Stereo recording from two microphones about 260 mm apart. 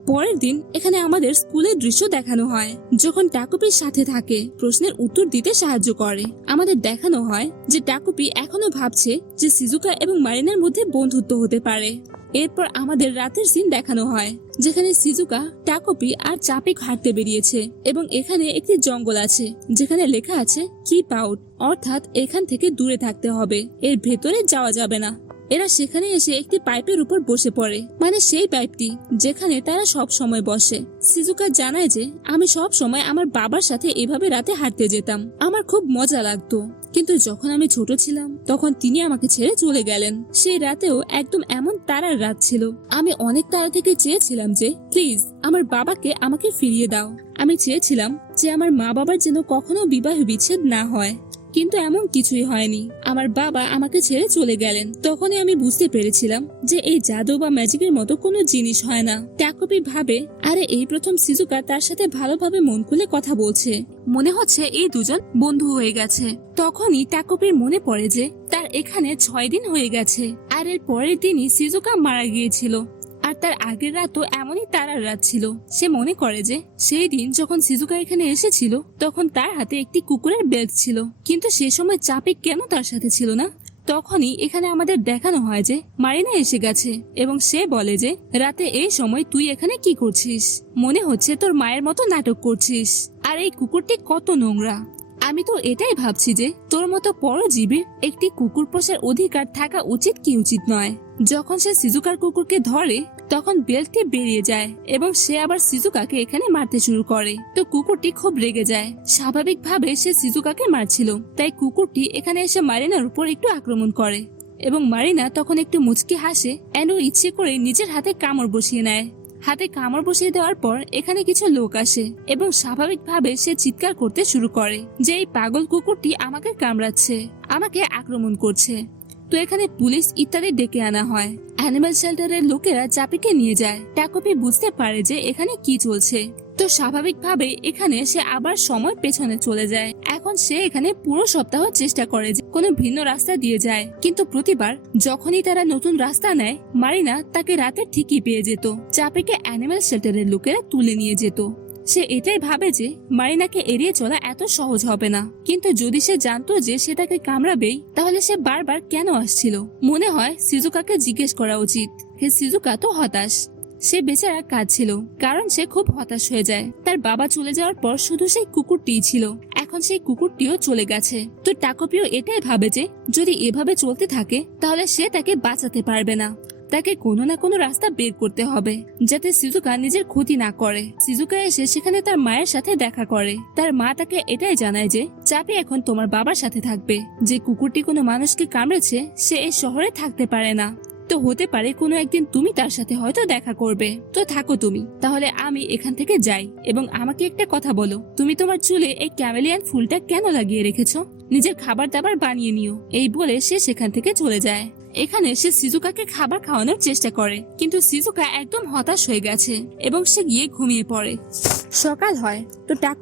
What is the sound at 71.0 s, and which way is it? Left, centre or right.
A woman's voice, right.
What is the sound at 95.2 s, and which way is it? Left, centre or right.
A woman's voice, right.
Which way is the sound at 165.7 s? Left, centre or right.
Right.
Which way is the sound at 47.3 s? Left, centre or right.
Right.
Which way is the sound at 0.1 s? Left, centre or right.
Right.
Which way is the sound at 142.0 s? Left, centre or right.
Right.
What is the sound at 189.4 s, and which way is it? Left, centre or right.
Speech, right.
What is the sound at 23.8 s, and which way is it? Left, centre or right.
A woman's voice, right.